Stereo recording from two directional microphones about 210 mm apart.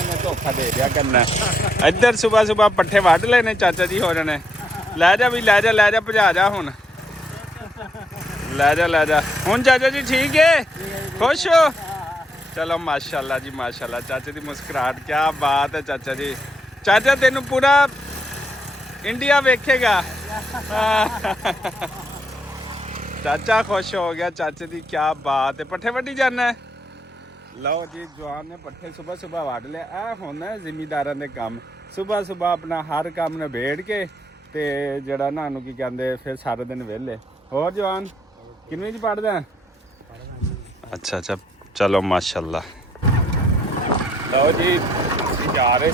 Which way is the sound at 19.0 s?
5° left (ahead or behind).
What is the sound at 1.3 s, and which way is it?
Speech, 40° left (ahead or behind).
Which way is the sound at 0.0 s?
35° right (ahead or behind).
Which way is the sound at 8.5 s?
Centre (ahead or behind).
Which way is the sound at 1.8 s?
Centre (ahead or behind).